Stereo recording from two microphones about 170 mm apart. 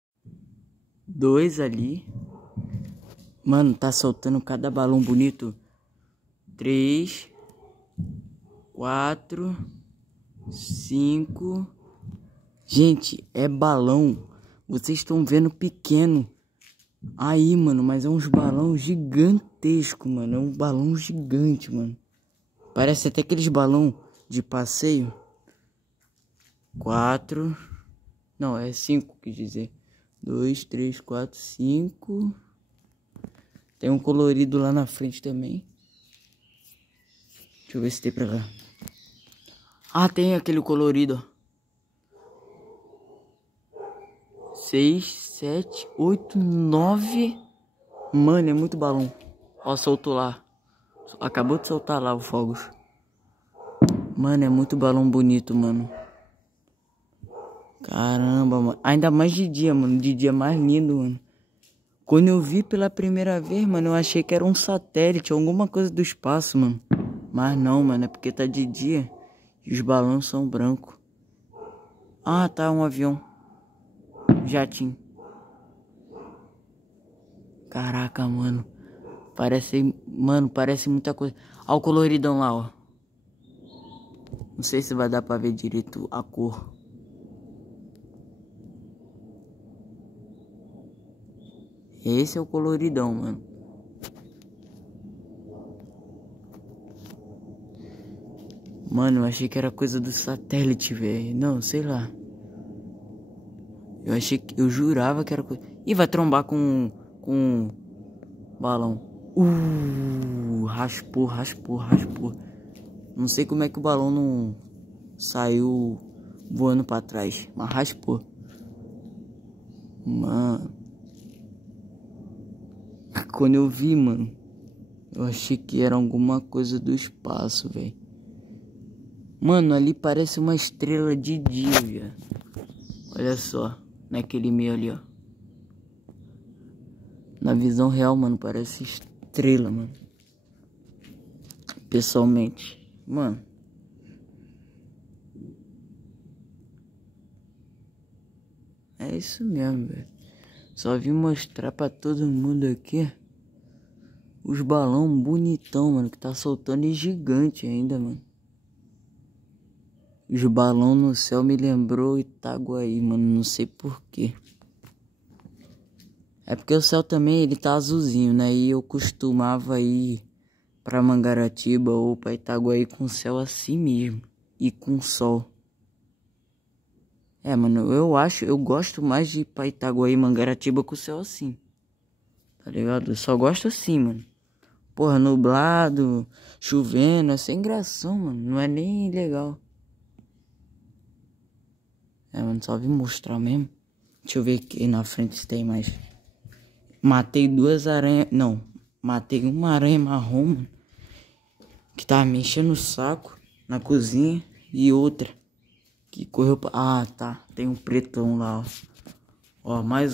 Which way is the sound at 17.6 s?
35° right (ahead or behind).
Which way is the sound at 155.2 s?
15° right (ahead or behind).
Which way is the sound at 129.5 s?
25° right (ahead or behind).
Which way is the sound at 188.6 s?
10° right (ahead or behind).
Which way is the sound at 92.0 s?
20° left (ahead or behind).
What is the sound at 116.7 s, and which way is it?
Speech, 20° right (ahead or behind).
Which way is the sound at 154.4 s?
10° right (ahead or behind).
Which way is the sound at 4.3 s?
35° right (ahead or behind).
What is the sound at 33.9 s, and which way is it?
Speech, 15° right (ahead or behind).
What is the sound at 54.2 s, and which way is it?
Speech, 15° right (ahead or behind).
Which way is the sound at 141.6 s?
20° right (ahead or behind).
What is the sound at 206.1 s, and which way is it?
Speech, 40° right (ahead or behind).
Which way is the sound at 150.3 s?
10° right (ahead or behind).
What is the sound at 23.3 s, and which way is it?
Speech, 25° right (ahead or behind).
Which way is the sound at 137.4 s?
20° right (ahead or behind).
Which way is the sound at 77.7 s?
15° right (ahead or behind).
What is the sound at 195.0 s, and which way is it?
Speech, 20° right (ahead or behind).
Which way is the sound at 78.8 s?
10° right (ahead or behind).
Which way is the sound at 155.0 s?
25° right (ahead or behind).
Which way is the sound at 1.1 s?
5° left (ahead or behind).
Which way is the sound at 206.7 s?
25° right (ahead or behind).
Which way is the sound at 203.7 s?
15° right (ahead or behind).